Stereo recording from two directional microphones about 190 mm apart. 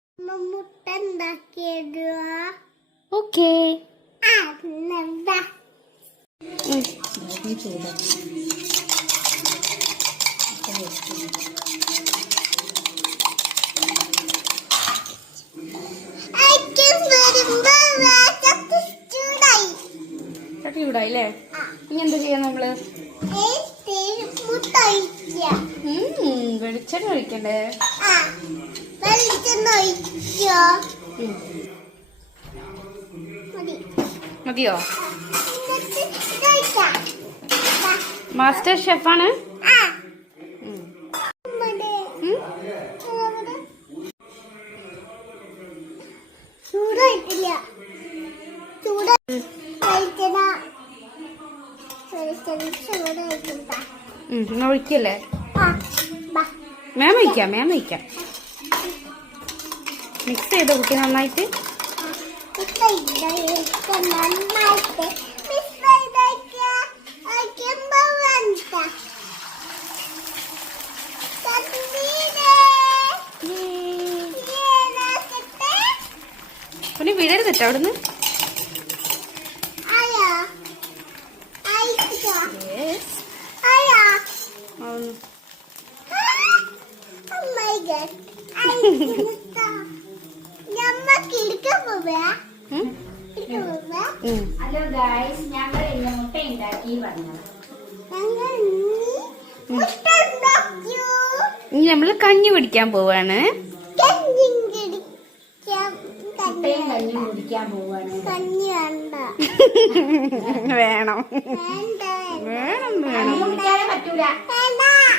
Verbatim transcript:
മുട്ട ഉണ്ടാക്കിയിടുക. ഓക്കേ. ചൂടായില്ലേ? ഇനി എന്താ ചെയ്യാ നമ്മള്? വെളിച്ചെണ്ണ ഒഴിക്കണ്ടേ? മതിയോ? മാസ്റ്റർ ഷെഫാണ്. ചൂടായിട്ടില്ല. ചൂടാ ഒഴിക്കല്ലേ? മാം ഒഴിക്കാം, മാം ഒഴിക്കാം. മിക്സ് ചെയ്തോ കുട്ടി നന്നായിട്ട്. പിന്നെ വീഴരുതിട്ടോ അവിടുന്ന്. ഹലോ ഗൈസ്, ഞങ്ങൾ ഇന്ന് മുട്ട ഉണ്ടാക്കി പറഞ്ഞത്. ഇനി നമ്മള് കഞ്ഞി കുടിക്കാൻ പോവാണ്. കഞ്ഞി കുടിക്കാൻ പോവാണ്. കഞ്ഞി വേണ്ട. വേണം വേണം വേണം. പറ്റൂല.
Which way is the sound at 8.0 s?
10° left (ahead or behind).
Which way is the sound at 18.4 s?
15° left (ahead or behind).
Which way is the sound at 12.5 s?
5° right (ahead or behind).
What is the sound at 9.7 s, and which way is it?
Stir, 5° left (ahead or behind).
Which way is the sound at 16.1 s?
20° left (ahead or behind).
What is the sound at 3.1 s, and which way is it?
Child singing, 25° left (ahead or behind).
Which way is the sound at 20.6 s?
15° left (ahead or behind).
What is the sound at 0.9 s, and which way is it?
A child's voice, 15° left (ahead or behind).